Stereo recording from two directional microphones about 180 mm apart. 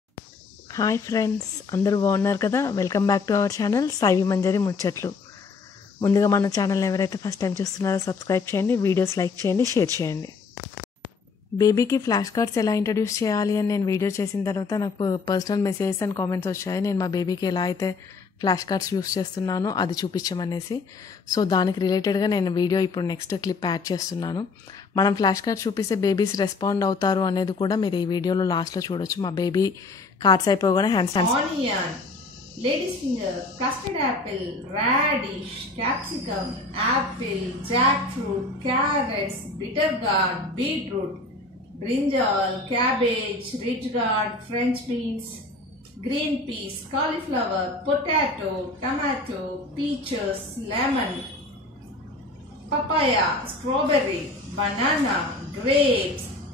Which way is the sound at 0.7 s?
20° left (ahead or behind).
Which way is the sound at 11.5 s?
20° left (ahead or behind).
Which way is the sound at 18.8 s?
20° left (ahead or behind).